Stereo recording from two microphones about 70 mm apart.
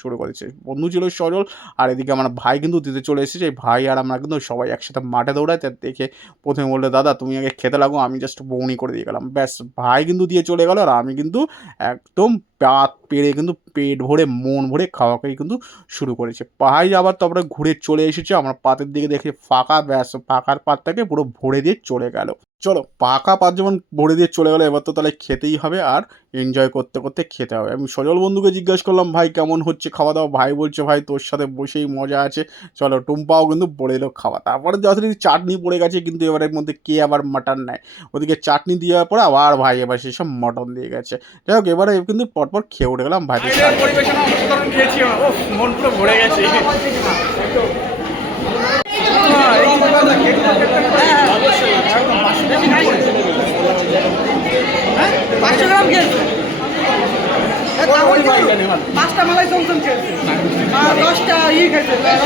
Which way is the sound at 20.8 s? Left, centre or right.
Right.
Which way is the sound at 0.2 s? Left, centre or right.
Right.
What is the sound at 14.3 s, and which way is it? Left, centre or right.
Speech, centre.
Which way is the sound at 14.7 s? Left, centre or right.
Right.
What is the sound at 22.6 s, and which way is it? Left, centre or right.
Speech, right.